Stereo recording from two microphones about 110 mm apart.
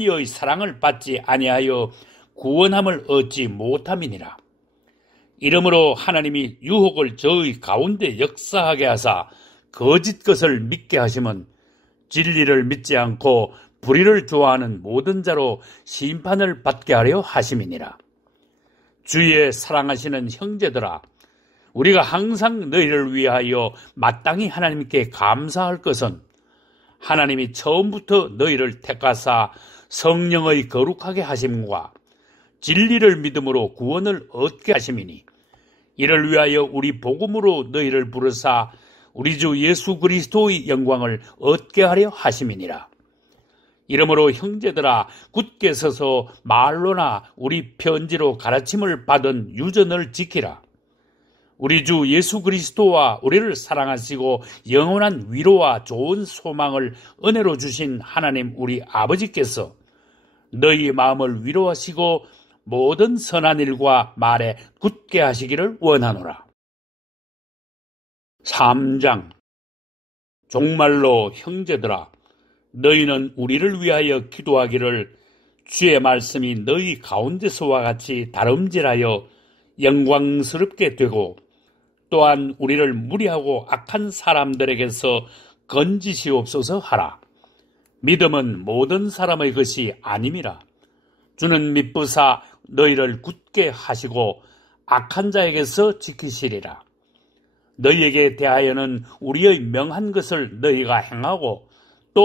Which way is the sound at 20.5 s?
30° left (ahead or behind).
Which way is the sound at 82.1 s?
50° left (ahead or behind).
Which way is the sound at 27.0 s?
45° left (ahead or behind).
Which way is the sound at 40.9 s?
35° left (ahead or behind).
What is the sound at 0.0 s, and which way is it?
Speech, 45° left (ahead or behind).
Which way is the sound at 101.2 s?
30° left (ahead or behind).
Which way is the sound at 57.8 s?
45° left (ahead or behind).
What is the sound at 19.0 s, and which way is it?
Speech, 30° left (ahead or behind).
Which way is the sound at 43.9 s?
40° left (ahead or behind).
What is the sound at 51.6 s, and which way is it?
Speech, 35° left (ahead or behind).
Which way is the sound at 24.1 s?
40° left (ahead or behind).